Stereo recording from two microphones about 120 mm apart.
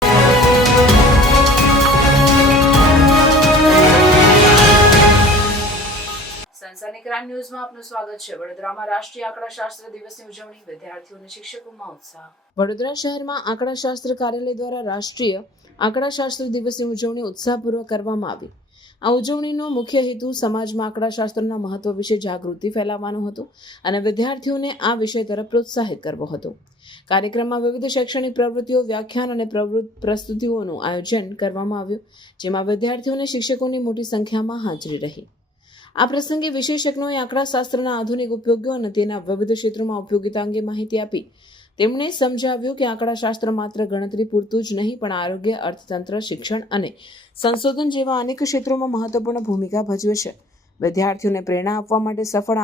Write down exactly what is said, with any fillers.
સંસારની ક્રાઇમ ન્યૂઝમાં આપનું સ્વાગત છે. વડોદરામાં રાષ્ટ્રીય આંકડાશાસ્ત્ર દિવસની ઉજવણી, વિદ્યાર્થીઓ અને શિક્ષકોમાં ઉત્સાહ. વડોદરા શહેરમાં આંકડાશાસ્ત્ર કાર્યાલય દ્વારા રાષ્ટ્રીય આંકડાશાસ્ત્ર દિવસની ઉજવણી ઉત્સાહપૂર્વક કરવામાં આવી. આ ઉજવણીનો મુખ્ય હેતુ સમાજમાં આંકડાશાસ્ત્રના મહત્વ વિશે જાગૃતિ ફેલાવવાનો હતો અને વિદ્યાર્થીઓને આ વિષય તરફ પ્રોત્સાહિત કરવો હતો. કાર્યક્રમમાં વિવિધ શૈક્ષણિક પ્રવૃત્તિઓ, વ્યાખ્યાન અને પ્રસ્તુતિઓનું આયોજન કરવામાં આવ્યું, જેમાં વિદ્યાર્થીઓ અને શિક્ષકોની મોટી સંખ્યામાં હાજરી રહી. આ પ્રસંગે વિશેષજ્ઞોએ આંકડાશાસ્ત્રના આધુનિક ઉપયોગો અને તેના વિવિધ ક્ષેત્રોમાં ઉપયોગિતા અંગે માહિતી આપી. તેમણે સમજાવ્યું કે આંકડાશાસ્ત્ર માત્ર ગણતરી પૂરતું જ નહીં, પણ આરોગ્ય, અર્થતંત્ર, શિક્ષણ અને સંશોધન જેવા અનેક ક્ષેત્રોમાં મહત્વપૂર્ણ ભૂમિકા ભજવે છે. વિદ્યાર્થીઓને પ્રેરણા આપવા માટે સફળ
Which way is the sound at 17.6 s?
35° left (ahead or behind).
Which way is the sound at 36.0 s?
40° left (ahead or behind).